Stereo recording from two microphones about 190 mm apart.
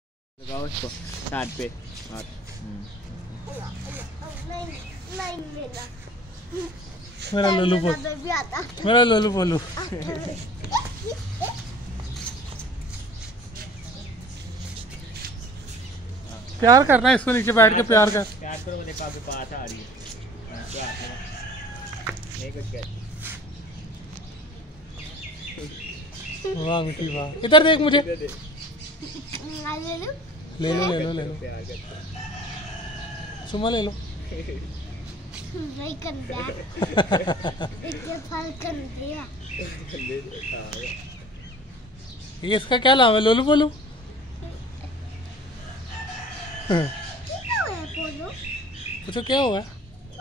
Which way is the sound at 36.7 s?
25° left (ahead or behind).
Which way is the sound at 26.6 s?
30° left (ahead or behind).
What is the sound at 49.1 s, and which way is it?
A child's voice, 25° left (ahead or behind).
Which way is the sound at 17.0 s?
5° left (ahead or behind).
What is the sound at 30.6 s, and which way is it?
A man's voice, 20° left (ahead or behind).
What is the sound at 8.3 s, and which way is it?
Speech, 15° left (ahead or behind).